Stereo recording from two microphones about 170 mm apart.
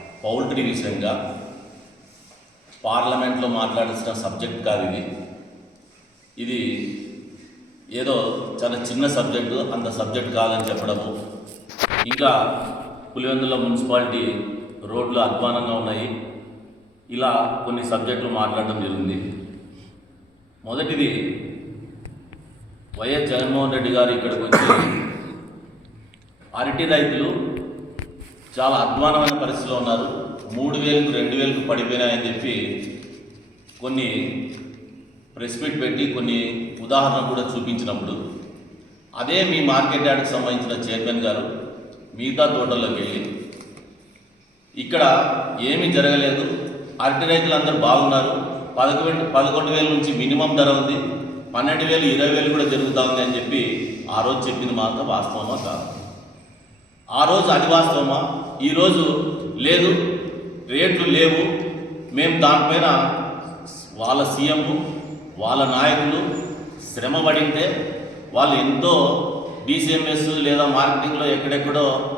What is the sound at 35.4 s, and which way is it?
A man's voice, 5° left (ahead or behind).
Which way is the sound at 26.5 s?
5° right (ahead or behind).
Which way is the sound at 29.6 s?
Centre (ahead or behind).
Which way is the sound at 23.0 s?
5° right (ahead or behind).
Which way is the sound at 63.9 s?
5° left (ahead or behind).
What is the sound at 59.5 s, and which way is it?
Mantra, 5° left (ahead or behind).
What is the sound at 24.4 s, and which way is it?
Speech, 20° left (ahead or behind).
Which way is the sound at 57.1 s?
5° left (ahead or behind).